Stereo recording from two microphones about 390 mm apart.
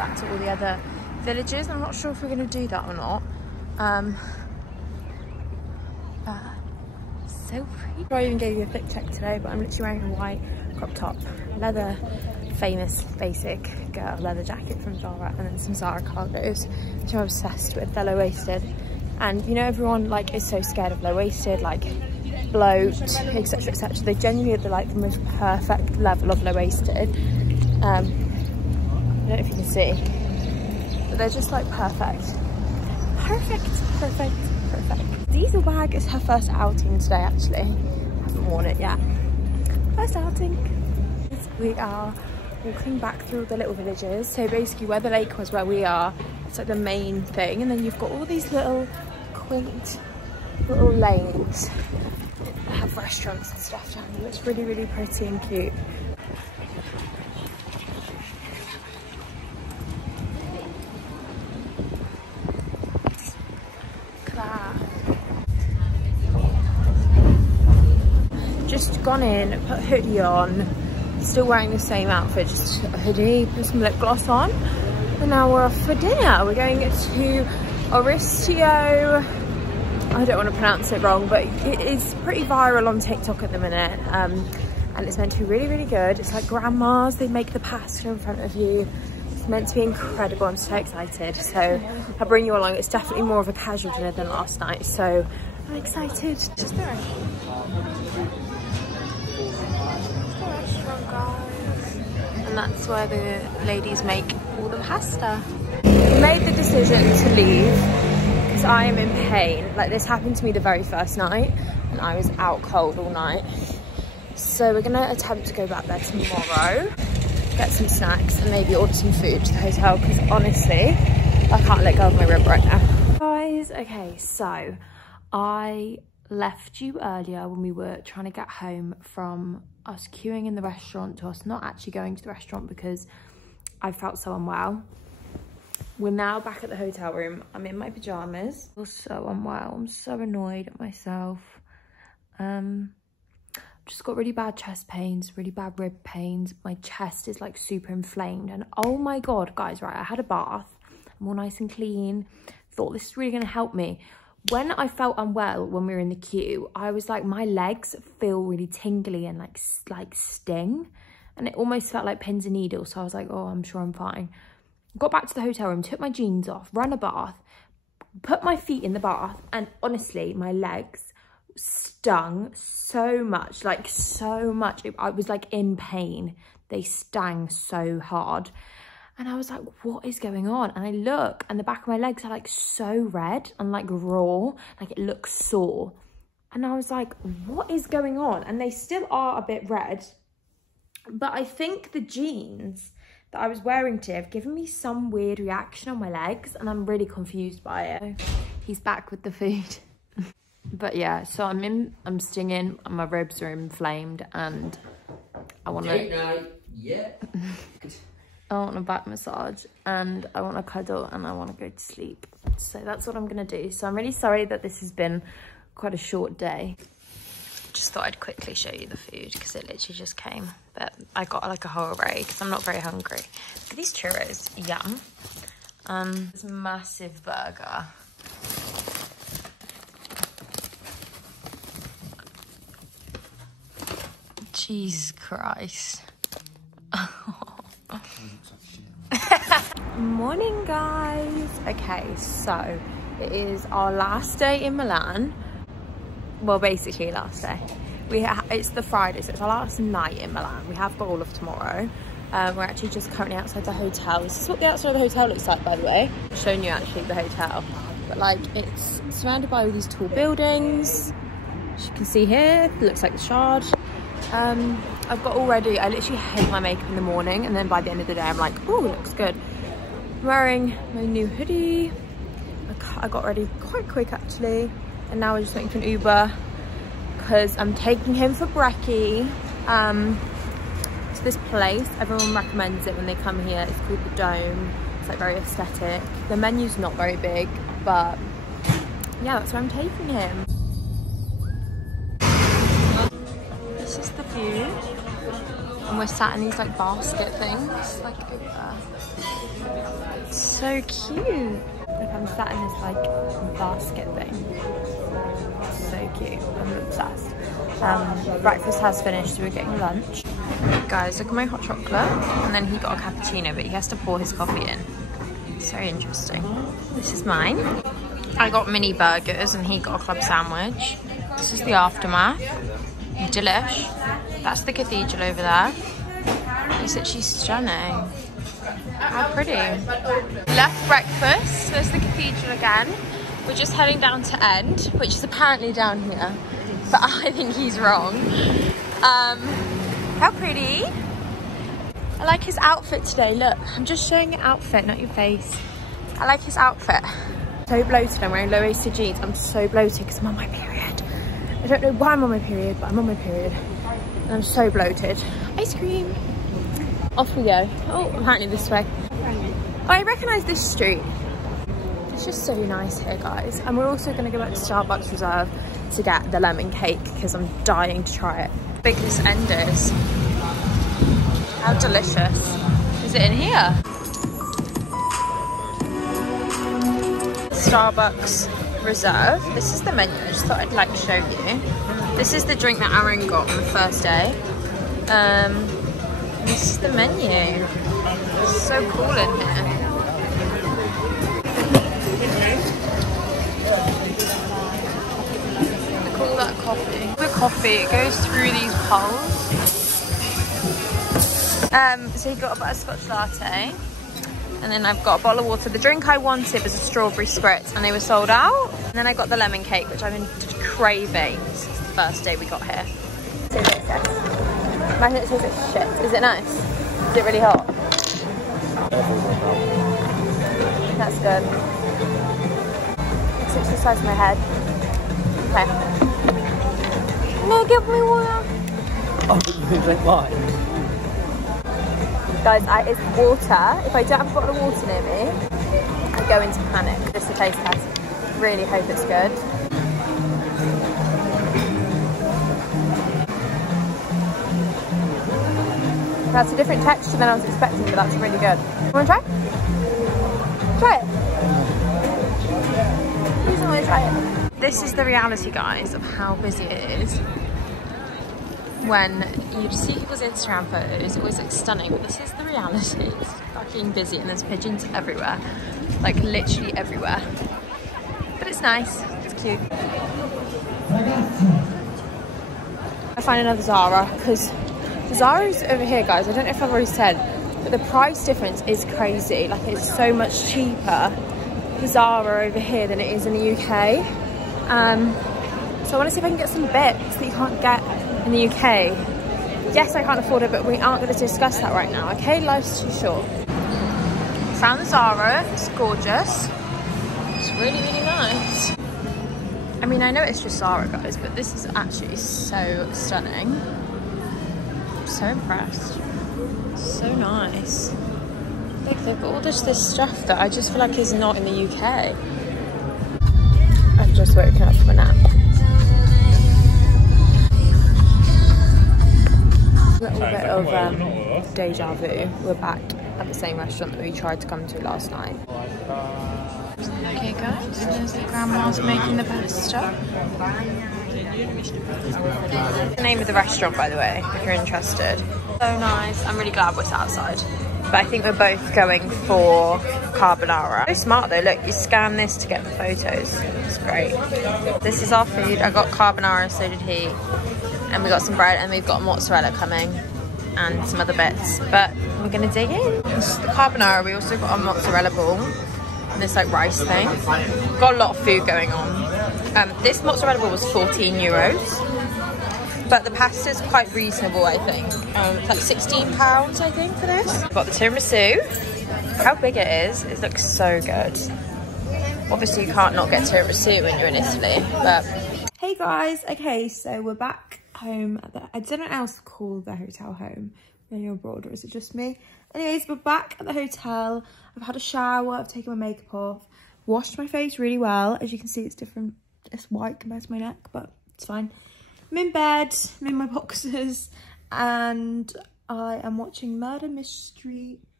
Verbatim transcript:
back to all the other villages. I'm not sure if we're going to do that or not. Um, but so pretty. I even gave you a fit check today, but I'm literally wearing a white crop top, leather, famous basic girl leather jacket from Zara, and then some Zara cargos, which I'm obsessed with. They're low-waisted, and you know everyone like is so scared of low-waisted, like bloat, etc, etc. They genuinely are like the most perfect level of low-waisted. um I don't know if you can see, but they're just like perfect perfect perfect perfect Diesel bag is her first outing today. Actually, I haven't worn it yet. First outing. We are walking back through all the little villages. So basically where the lake was, where we are, it's like the main thing, and then you've got all these little quaint little lanes that have restaurants and stuff down there. It's really really pretty and cute. Just gone in, put a hoodie on, still wearing the same outfit, just a hoodie, put some lip gloss on, and now we're off for dinner. We're going to Oristio. I don't want to pronounce it wrong, but it is pretty viral on TikTok at the minute, um, and it's meant to be really really good. It's like grandmas, they make the pasta in front of you. It's meant to be incredible. I'm so excited, so I'll bring you along. It's definitely more of a casual dinner than last night, so I'm excited. Just there. And that's where the ladies make all the pasta. We made the decision to leave because I am in pain. Like, this happened to me the very first night and I was out cold all night. So we're gonna attempt to go back there tomorrow, get some snacks and maybe order some food to the hotel, because honestly I can't let go of my rib right now. Guys, okay, so I left you earlier when we were trying to get home from us queuing in the restaurant to us not actually going to the restaurant because I felt so unwell. We're now back at the hotel room. I'm in my pajamas. I feel so unwell. I'm so annoyed at myself. Um, just got really bad chest pains, really bad rib pains. My chest is like super inflamed, and oh my god, guys, right, I had a bath. I'm all nice and clean. Thought this is really gonna help me. When I felt unwell when we were in the queue, I was like, my legs feel really tingly and like like sting, and it almost felt like pins and needles. So I was like, oh, I'm sure I'm fine. Got back to the hotel room, took my jeans off, ran a bath, put my feet in the bath, and honestly, my legs stung so much, like so much. I was like in pain. They stung so hard. And I was like, what is going on? And I look, and the back of my legs are like so red and like raw, like it looks sore. And I was like, what is going on? And they still are a bit red. But I think the jeans that I was wearing today have given me some weird reaction on my legs, and I'm really confused by it. He's back with the food. But yeah, so I'm in, I'm stinging, and my ribs are inflamed, and I want to... Yeah. I want a back massage, and I want a cuddle, and I want to go to sleep. So that's what I'm going to do. So I'm really sorry that this has been quite a short day. Just thought I'd quickly show you the food because it literally just came. But I got like a whole array because I'm not very hungry. Look at these churros. Yum. Um, this massive burger. Jesus Christ. Morning, guys. Okay, so it is our last day in Milan. Well, basically last day. We ha it's the Friday, so it's our last night in Milan. We have got all of tomorrow. Um, we're actually just currently outside the hotel. This is what the outside of the hotel looks like, by the way. I'm showing you actually the hotel. But like, it's surrounded by all these tall buildings. As you can see here, it looks like the Shard. Um, I've got already, I literally hate my makeup in the morning, and then by the end of the day, I'm like, oh, it looks good. I'm wearing my new hoodie. I got ready quite quick actually. And now we're just waiting for an Uber because I'm taking him for brekkie um, to this place. Everyone recommends it when they come here. It's called The Dome. It's like very aesthetic. The menu's not very big, but yeah, that's where I'm taking him. This is the view. And we're sat in these like basket things, like over there. It's so cute. Like I'm sat in this like basket thing. It's so cute. I'm obsessed. Um, breakfast has finished, so we're getting lunch. Guys, look at my hot chocolate. And then he got a cappuccino, but he has to pour his coffee in. It's very interesting. This is mine. I got mini burgers and he got a club sandwich. This is the aftermath. Delish. That's the cathedral over there. It's actually stunning. How pretty. Left breakfast. There's the cathedral again. We're just heading down to End, which is apparently down here, but I think he's wrong. Um, how pretty. I like his outfit today. Look, I'm just showing your outfit, not your face. I like his outfit. So bloated. I'm wearing low-waisted jeans. I'm so bloated because I'm on my period. I don't know why I'm on my period, but I'm on my period. And I'm so bloated. Ice cream. Off we go. Oh, apparently this way. Oh, I recognise this street. It's just so nice here, guys. And we're also going to go back to Starbucks Reserve to get the lemon cake because I'm dying to try it. How big this End is. How delicious. Is it in here? Starbucks Reserve. This is the menu. I just thought I'd like to show you. This is the drink that Aaron got on the first day. Um, this is the menu. It's so cool in here. Look at all that coffee. The coffee, it goes through these poles. Um, so he got a butterscotch latte. And then I've got a bottle of water. The drink I wanted was a strawberry spritz and they were sold out. And then I got the lemon cake, which I've been craving since the first day we got here. Imagine it tastes like shit. Is it nice? Is it really hot? That's good. It's the size of my head. Okay. No, give me water. Oh, you drink wine? Guys, I, it's water. If I don't have a bottle of water near me, I go into panic. Just a taste test. Really hope it's good. That's a different texture than I was expecting, but that's really good. You want to try? Try it. Please want to try it. This is the reality, guys, of how busy it is. When you see people's Instagram photos, it always looks stunning, but this is the reality. It's fucking busy and there's pigeons everywhere. Like literally everywhere. But it's nice, it's cute. I find another Zara, because the Zara's over here, guys. I don't know if I've already said, but the price difference is crazy. Like it's so much cheaper for Zara over here than it is in the U K. Um, so I want to see if I can get some bits that you can't get in the U K. Yes, I can't afford it, but we aren't going to discuss that right now, okay? Life's too short. Found the Zara. It's gorgeous. It's really, really nice. I mean, I know it's just Zara, guys, but this is actually so stunning. I'm so impressed. So nice. Like, they've got all this, this stuff that I just feel like is not in the U K. I've just woken up from a nap. A little bit of um, deja vu. We're back at the same restaurant that we tried to come to last night. Okay guys, there's the grandma's making the pasta. The name of the restaurant, by the way, if you're interested. So nice. I'm really glad we're outside. But I think we're both going for carbonara. So smart though, look, you scan this to get the photos. It's great. This is our food. I got carbonara, so did he. And we got some bread and we've got mozzarella coming and some other bits, but we're gonna dig in. This is the carbonara. We also got a mozzarella ball and this like rice thing. Got a lot of food going on. Um, this mozzarella ball was fourteen euros, but the pasta is quite reasonable, I think. Um, it's like sixteen pounds, I think, for this. We've got the tiramisu. How big it is, it looks so good. Obviously you can't not get tiramisu when you're in Italy, but. Hey guys, okay, so we're back home at the, I don't know what else to call the hotel home when you're abroad, or is it just me? Anyways, we're back at the hotel. I've had a shower, I've taken my makeup off, washed my face really well. As you can see, it's different, it's white compared to my neck, but it's fine. I'm in bed, I'm in my boxers, and I am watching Murder Mystery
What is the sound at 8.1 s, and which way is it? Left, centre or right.
A woman's voice, centre.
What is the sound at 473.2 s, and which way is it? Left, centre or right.
Speech, centre.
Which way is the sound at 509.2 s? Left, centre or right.
Centre.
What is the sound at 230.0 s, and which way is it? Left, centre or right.
Tearing, centre.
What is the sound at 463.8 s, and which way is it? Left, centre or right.
Speech, centre.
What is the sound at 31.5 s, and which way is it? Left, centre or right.
A woman's voice, centre.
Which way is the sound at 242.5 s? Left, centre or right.
Centre.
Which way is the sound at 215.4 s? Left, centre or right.
Centre.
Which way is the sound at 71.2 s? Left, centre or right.
Centre.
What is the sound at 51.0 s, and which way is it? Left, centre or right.
Speech, centre.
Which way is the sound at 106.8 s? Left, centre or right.
Centre.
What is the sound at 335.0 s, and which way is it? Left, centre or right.
Speech, centre.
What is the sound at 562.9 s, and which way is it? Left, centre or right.
Speech, centre.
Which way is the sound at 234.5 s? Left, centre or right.
Centre.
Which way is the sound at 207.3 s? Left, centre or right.
Centre.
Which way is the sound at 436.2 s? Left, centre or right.
Centre.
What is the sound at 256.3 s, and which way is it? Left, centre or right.
Speech, centre.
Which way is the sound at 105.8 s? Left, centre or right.
Centre.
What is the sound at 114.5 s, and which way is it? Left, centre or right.
A woman's voice, centre.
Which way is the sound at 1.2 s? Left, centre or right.
Centre.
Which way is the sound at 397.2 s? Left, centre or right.
Centre.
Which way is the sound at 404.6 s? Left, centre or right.
Centre.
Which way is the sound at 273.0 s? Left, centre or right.
Centre.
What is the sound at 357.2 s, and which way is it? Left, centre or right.
Speech, centre.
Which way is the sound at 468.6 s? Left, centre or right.
Centre.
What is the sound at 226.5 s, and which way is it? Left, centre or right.
Speech, centre.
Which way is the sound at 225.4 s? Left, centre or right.
Centre.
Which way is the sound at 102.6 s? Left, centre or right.
Centre.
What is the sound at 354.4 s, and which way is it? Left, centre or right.
Speech, centre.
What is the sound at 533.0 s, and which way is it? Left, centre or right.
A woman's voice, centre.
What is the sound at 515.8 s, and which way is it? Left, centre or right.
Music, left.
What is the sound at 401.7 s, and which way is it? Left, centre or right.
Speech, centre.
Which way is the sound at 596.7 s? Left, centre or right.
Centre.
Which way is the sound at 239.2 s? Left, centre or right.
Centre.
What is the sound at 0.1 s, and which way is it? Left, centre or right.
Speech, left.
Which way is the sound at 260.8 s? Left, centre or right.
Left.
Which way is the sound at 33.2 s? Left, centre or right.
Centre.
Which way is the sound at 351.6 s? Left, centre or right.
Centre.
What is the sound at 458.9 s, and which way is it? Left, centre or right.
Speech, centre.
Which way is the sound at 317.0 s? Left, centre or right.
Centre.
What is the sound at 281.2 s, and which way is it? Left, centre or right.
Speech, centre.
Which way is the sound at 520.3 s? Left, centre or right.
Centre.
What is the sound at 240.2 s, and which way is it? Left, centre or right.
Speech, centre.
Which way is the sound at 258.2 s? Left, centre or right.
Centre.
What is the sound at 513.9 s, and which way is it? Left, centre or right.
Speech, centre.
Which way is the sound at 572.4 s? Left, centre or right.
Centre.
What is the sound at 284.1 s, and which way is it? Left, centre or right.
Speech, centre.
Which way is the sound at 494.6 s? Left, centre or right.
Centre.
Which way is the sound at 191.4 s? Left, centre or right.
Centre.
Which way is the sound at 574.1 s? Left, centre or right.
Centre.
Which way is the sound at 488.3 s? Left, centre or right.
Centre.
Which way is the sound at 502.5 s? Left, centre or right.
Centre.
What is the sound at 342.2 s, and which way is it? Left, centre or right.
A woman's voice, centre.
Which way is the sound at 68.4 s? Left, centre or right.
Centre.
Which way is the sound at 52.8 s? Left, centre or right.
Centre.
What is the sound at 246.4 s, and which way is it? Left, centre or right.
Speech, centre.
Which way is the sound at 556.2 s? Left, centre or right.
Centre.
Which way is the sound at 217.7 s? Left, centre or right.
Centre.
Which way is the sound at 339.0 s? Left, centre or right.
Centre.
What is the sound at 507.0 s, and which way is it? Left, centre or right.
Speech, centre.